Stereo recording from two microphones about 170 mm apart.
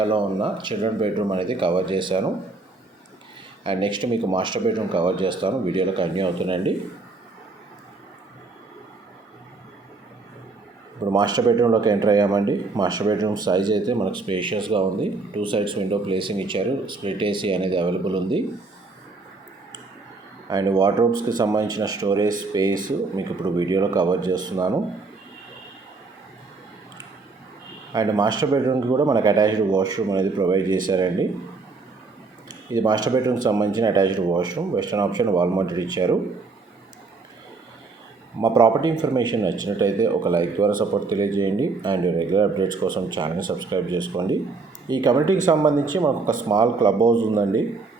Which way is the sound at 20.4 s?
25° right (ahead or behind).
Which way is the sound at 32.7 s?
25° right (ahead or behind).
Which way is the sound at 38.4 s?
25° right (ahead or behind).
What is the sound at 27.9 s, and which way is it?
A man's voice, 25° right (ahead or behind).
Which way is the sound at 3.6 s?
30° right (ahead or behind).